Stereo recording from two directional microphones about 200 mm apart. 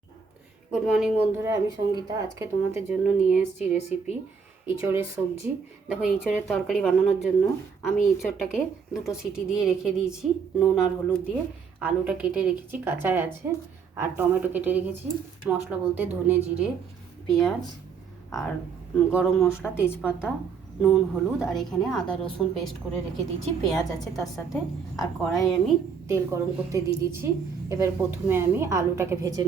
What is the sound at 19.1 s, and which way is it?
A woman's voice, 5° right (ahead or behind).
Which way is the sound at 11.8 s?
5° right (ahead or behind).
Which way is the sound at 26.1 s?
15° right (ahead or behind).